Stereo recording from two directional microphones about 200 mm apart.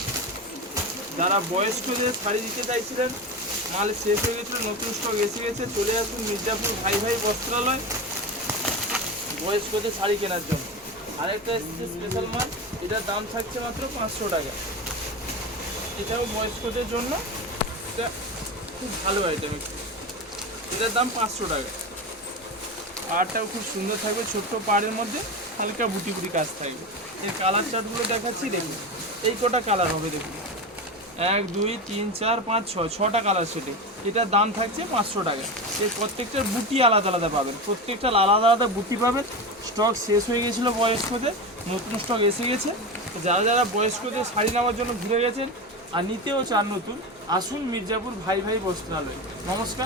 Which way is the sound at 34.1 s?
30° right (ahead or behind).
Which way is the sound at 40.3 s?
20° right (ahead or behind).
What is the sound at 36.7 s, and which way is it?
Speech, 30° right (ahead or behind).